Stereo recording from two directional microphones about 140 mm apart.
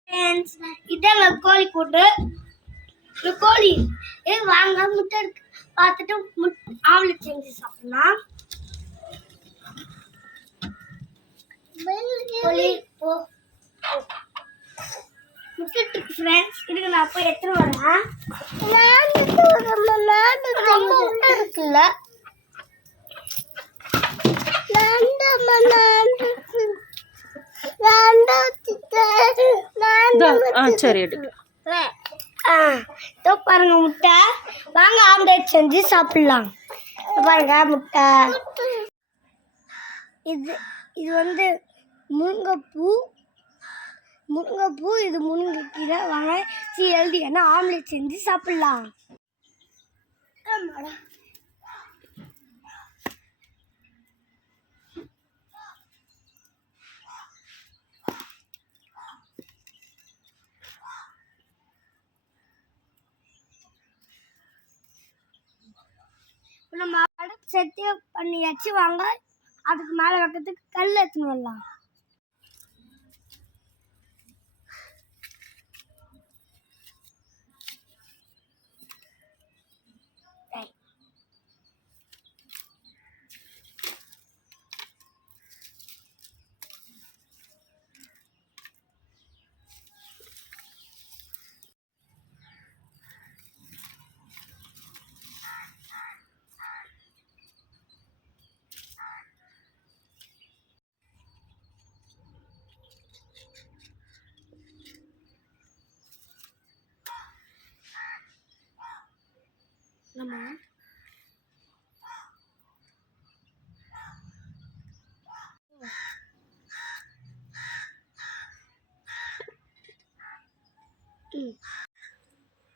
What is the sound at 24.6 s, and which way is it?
Child singing, 35° left (ahead or behind).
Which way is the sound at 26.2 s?
50° left (ahead or behind).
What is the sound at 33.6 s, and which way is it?
A child's voice, 50° left (ahead or behind).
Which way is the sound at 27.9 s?
15° left (ahead or behind).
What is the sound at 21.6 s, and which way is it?
A child's voice, 40° right (ahead or behind).